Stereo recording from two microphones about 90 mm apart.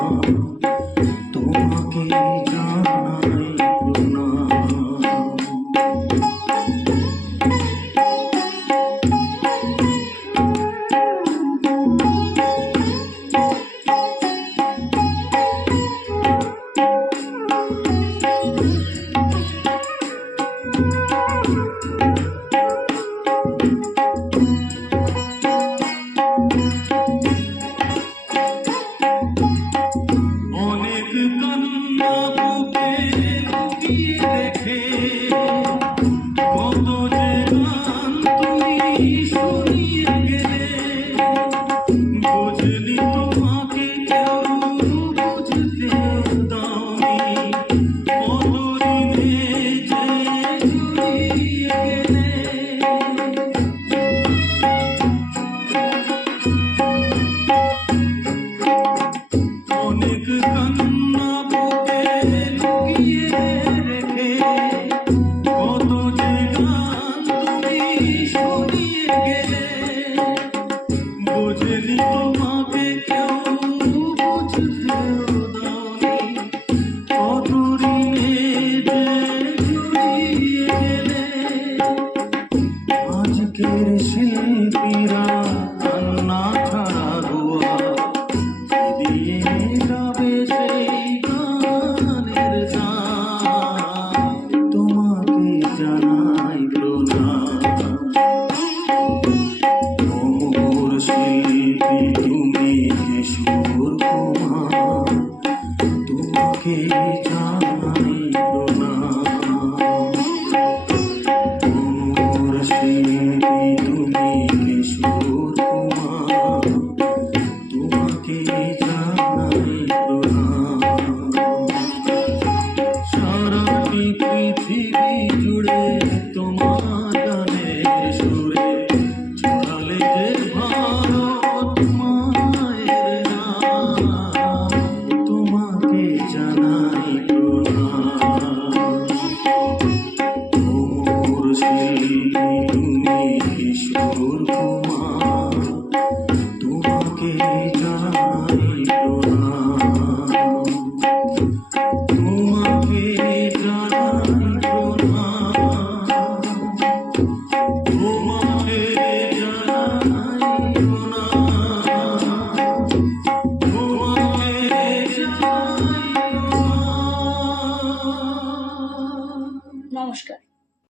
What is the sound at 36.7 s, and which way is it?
Tabla, 25° left (ahead or behind).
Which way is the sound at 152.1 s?
25° left (ahead or behind).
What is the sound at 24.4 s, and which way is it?
Music, 30° left (ahead or behind).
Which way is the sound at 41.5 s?
5° right (ahead or behind).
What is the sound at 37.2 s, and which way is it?
Music, 25° left (ahead or behind).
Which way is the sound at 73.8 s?
30° left (ahead or behind).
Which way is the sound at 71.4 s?
25° left (ahead or behind).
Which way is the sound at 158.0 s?
25° left (ahead or behind).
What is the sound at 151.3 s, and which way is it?
Tabla, 10° right (ahead or behind).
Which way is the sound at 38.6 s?
25° left (ahead or behind).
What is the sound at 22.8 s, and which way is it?
Tabla, 10° right (ahead or behind).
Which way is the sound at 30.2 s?
30° left (ahead or behind).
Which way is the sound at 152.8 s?
25° left (ahead or behind).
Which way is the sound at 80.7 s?
25° left (ahead or behind).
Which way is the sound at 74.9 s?
30° left (ahead or behind).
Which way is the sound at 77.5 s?
30° left (ahead or behind).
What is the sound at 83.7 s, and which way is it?
Music, 25° left (ahead or behind).